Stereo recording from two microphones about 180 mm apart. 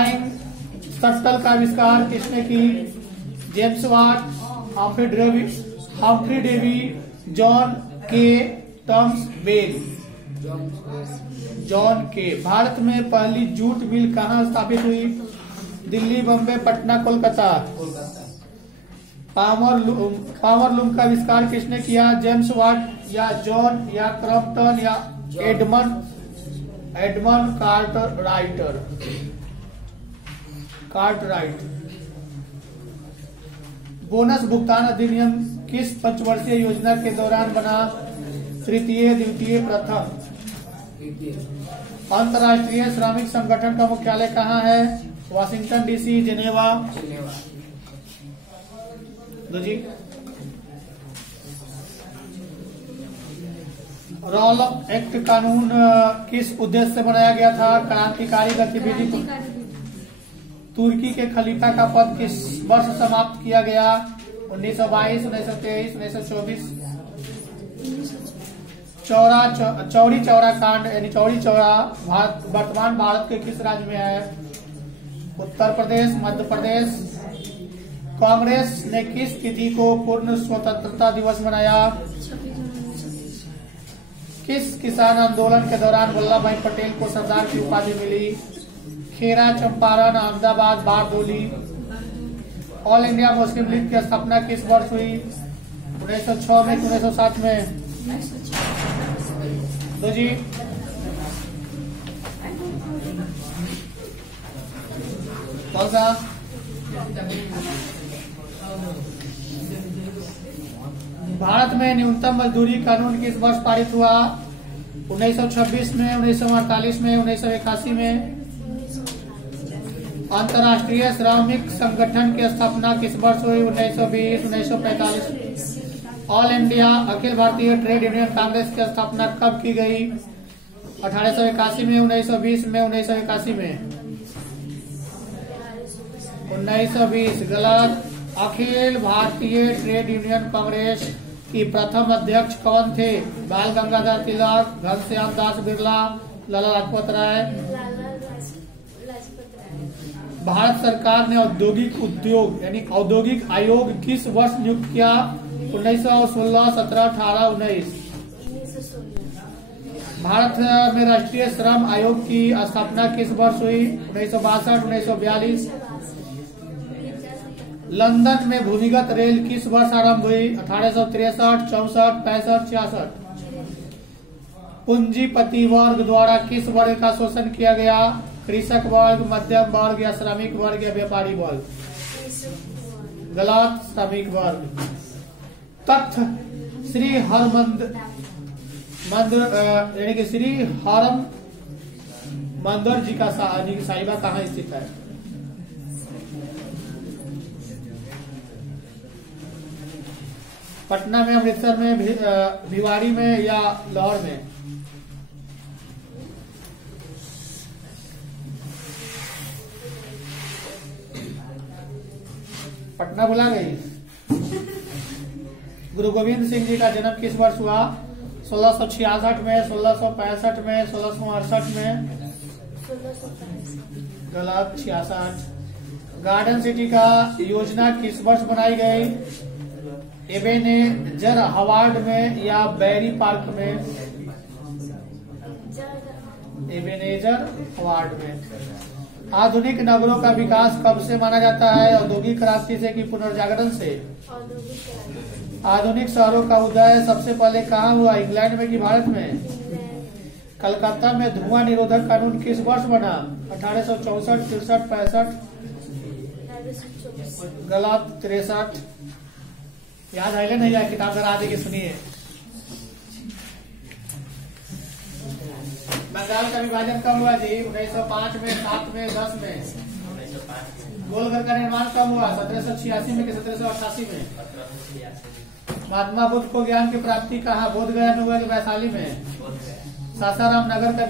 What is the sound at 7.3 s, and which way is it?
Speech, 60° right (ahead or behind).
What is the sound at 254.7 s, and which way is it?
A woman's voice, 65° right (ahead or behind).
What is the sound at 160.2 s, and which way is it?
A man's voice, 60° right (ahead or behind).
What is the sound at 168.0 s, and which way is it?
A man's voice, 60° right (ahead or behind).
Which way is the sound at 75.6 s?
65° right (ahead or behind).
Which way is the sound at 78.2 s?
60° right (ahead or behind).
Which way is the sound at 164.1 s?
65° right (ahead or behind).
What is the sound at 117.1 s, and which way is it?
Speech, 60° right (ahead or behind).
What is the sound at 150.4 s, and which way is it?
A man's voice, 55° right (ahead or behind).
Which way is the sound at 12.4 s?
65° right (ahead or behind).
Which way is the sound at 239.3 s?
65° right (ahead or behind).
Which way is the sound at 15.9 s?
60° right (ahead or behind).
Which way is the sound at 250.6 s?
65° right (ahead or behind).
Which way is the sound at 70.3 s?
60° right (ahead or behind).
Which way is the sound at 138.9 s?
60° right (ahead or behind).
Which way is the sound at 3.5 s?
60° right (ahead or behind).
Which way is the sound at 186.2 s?
65° right (ahead or behind).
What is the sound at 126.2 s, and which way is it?
Speech, 55° right (ahead or behind).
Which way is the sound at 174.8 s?
60° right (ahead or behind).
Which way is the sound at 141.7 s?
55° right (ahead or behind).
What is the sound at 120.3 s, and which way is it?
Speech, 55° right (ahead or behind).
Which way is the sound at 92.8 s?
60° right (ahead or behind).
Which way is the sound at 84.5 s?
60° right (ahead or behind).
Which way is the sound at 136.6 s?
60° right (ahead or behind).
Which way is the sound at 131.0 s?
55° right (ahead or behind).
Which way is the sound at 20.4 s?
60° right (ahead or behind).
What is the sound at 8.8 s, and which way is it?
Speech, 65° right (ahead or behind).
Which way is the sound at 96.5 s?
60° right (ahead or behind).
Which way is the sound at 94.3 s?
60° right (ahead or behind).